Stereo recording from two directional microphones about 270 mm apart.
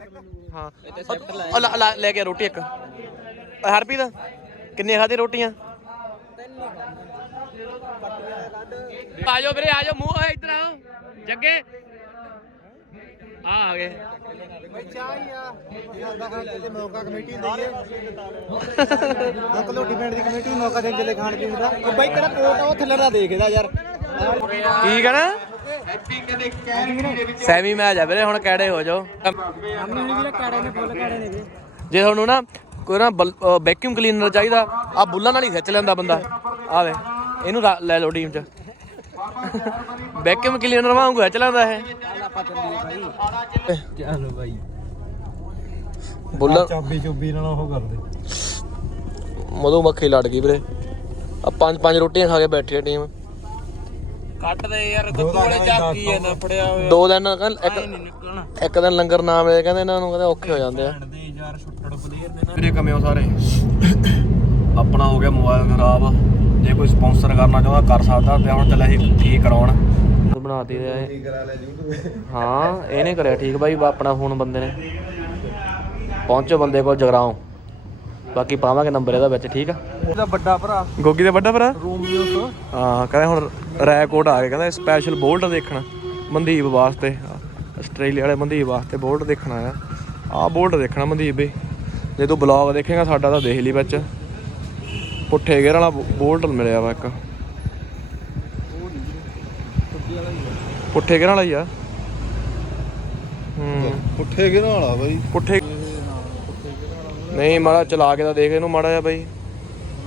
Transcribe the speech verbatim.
ਹਾਂ ਆ ਲੈ ਕੇ ਰੋਟੀ ਇੱਕ ਹਰਪ੍ਰੀਤ ਕਿੰਨੀਆਂ ਖਾਧੀ ਰੋਟੀਆਂ ਆ ਜਾਓ ਵੀਰੇ ਆ ਜਾਓ ਮੂੰਹ ਇੱਧਰ ਆਓ ਜੱਗੇ ਆ ਆ ਗਏ ਬਈ ਚਾਹ ਹੀ ਆ ਜਿਆਦਾ ਖਾਣ ਤੇ ਮੌਕਾ ਕਮੇਟੀ ਹੁੰਦੀ ਹੈ ਅੰਕਲ ਡਿਪੈਂਡ ਦੀ ਕਮੇਟੀ ਮੌਕਾ ਦੇਣ ਚਲੇ ਖਾਣ ਪੀਣ ਦਾ ਉਹ ਬਾਈ ਤੇਰਾ ਕੋਟ ਉਹ ਥੱਲੇ ਦਾ ਦੇਖਦਾ ਯਾਰ ਕੀ ਕਹਿਣਾ ਸੈਮੀ ਮੈਚ ਆ ਵੀਰੇ ਹੁਣ ਕੈੜੇ ਹੋ ਜਾਓ ਜੇ ਤੁਹਾਨੂੰ ਨਾ ਕੋਈ ਨਾ ਵੈਕਿਊਮ ਕਲੀਨਰ ਚਾਹੀਦਾ ਆ ਬੁੱਲਾਂ ਨਾਲ ਹੀ ਖਿੱਚ ਲੈਂਦਾ ਬੰਦਾ ਆਵੇ ਇਹਨੂੰ ਲੈ ਲਓ ਟੀਮ ਚ ਵੈਕਿਊਮ ਕਲੀਨਰ ਵਾਂਗੂ ਖਿੱਚ ਲੈਂਦਾ ਇਹ ਚਲੋ ਬਾਈ ਬੁੱਲਾਂ ਚਾਬੀ ਚੁੱਬੀ ਨਾਲ ਉਹ ਕਰਦੇ ਮਧੂ ਮੱਖੀ ਲੜ ਗਈ ਵੀਰੇ ਆ ਪੰਜ ਪੰਜ ਰੋਟੀਆਂ ਖਾ ਕੇ ਬੈਠੀ ਆ ਟੀਮ ਕੱਟ ਦੇ ਯਾਰ ਗੱਤੂੜੇ ਝਾਕੀ ਐ ਨਾ ਫੜਿਆ ਹੋਇਆ ਦੋ ਦਿਨ ਇੱਕ ਇੱਕ ਦਿਨ ਲੰਗਰ ਨਾ ਮਿਲੇ ਕਹਿੰਦੇ ਇਹਨਾਂ ਨੂੰ ਕਹਿੰਦੇ ਔਖੇ ਹੋ ਜਾਂਦੇ ਆ ਯਾਰ ਛੁੱਟੜ ਪਲੇਅਰ ਦੇ ਨਾ ਵੀਰੇ ਕਮਿਓ ਸਾਰੇ ਆਪਣਾ ਹੋ ਗਿਆ ਮੋਬਾਈਲ ਖਰਾਬ ਜੇ ਕੋਈ ਸਪਾਂਸਰ ਕਰਨਾ ਚਾਹੁੰਦਾ ਕਰ ਸਕਦਾ ਤੇ ਹੁਣ ਚੱਲ ਅਸੀਂ ਠੀਕ ਕਰਾਉਣ ਬਣਾਤੀ ਇਹ ਹਾਂ ਇਹਨੇ ਕਰਿਆ ਠੀਕ ਬਾਈ ਆਪਣਾ ਫੋਨ ਬੰਦੇ ਨੇ ਪਹੁੰਚੋ ਬੰਦੇ ਕੋਲ ਜਗਰਾਉਂ ਬਾਕੀ ਪਾਵਾਂਗੇ ਨੰਬਰ ਇਹਦਾ ਵਿੱਚ ਠੀਕ ਆ ਇਹਦਾ ਵੱਡਾ ਭਰਾ ਗੋਗੀ ਦਾ ਵੱਡਾ ਭਰਾ ਰੋਮੀਓ ਹਾਂ ਕਹਿੰਦਾ ਹੁਣ ਰੈਕੋਰਡ ਆ ਗਿਆ ਕਹਿੰਦਾ ਸਪੈਸ਼ਲ ਬੋਲਟ ਦੇਖਣਾ ਮਨਦੀਪ ਵਾਸਤੇ ਆਸਟ੍ਰੇਲੀਆ ਵਾਲੇ ਮਨਦੀਪ ਵਾਸਤੇ ਬੋਲਟ ਦੇਖਣਾ ਆ ਆਹ ਬੋਲਟ ਦੇਖਣਾ ਮਨਦੀਪ ਵੀ ਜੇ ਤੂੰ ਬਲੌਗ ਦੇਖੇਗਾ ਸਾਡਾ ਤਾਂ ਦੇਖ ਲਈ ਵਿੱਚ ਪੁੱਠੇ ਗੇਅਰ ਵਾਲਾ ਬੋਲਟ ਮਿਲਿਆ ਵਾ ਇੱਕ ਪੁੱਠੇ ਗੇਅਰ ਵਾਲਾ ਹੀ ਆ ਹੂੰ ਪੁੱਠੇ ਗੇਅਰ ਵਾਲਾ ਬਾਈ ਪੁੱਠੇ ਨਹੀਂ ਮਾੜਾ ਚਲਾ ਕੇ ਤਾਂ ਦੇਖ ਇਹਨੂੰ ਮਾੜਾ ਜਿਹਾ ਬਾਈ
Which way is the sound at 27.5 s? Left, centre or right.
Centre.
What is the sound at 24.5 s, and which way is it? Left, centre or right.
A man's voice, left.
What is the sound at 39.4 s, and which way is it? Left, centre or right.
Speech, centre.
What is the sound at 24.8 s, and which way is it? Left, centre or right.
Speech, centre.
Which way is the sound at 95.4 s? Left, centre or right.
Centre.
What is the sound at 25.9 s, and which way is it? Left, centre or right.
A man's voice, left.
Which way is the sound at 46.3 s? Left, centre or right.
Centre.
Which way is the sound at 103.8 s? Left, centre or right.
Left.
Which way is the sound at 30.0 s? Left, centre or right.
Right.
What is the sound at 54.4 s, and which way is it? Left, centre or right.
Speech, left.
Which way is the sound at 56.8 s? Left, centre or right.
Centre.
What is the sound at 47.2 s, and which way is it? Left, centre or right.
Speech, left.